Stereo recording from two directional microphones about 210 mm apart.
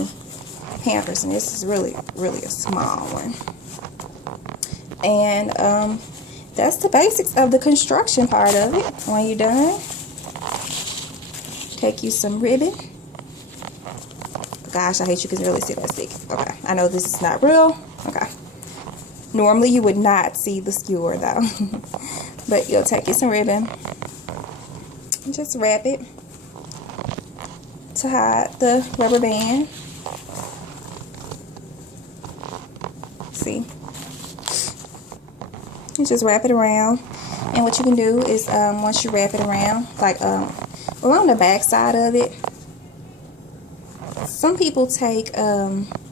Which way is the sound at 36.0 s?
30° left (ahead or behind).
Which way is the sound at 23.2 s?
35° left (ahead or behind).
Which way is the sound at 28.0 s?
25° left (ahead or behind).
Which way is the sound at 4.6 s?
35° left (ahead or behind).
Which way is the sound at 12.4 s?
30° left (ahead or behind).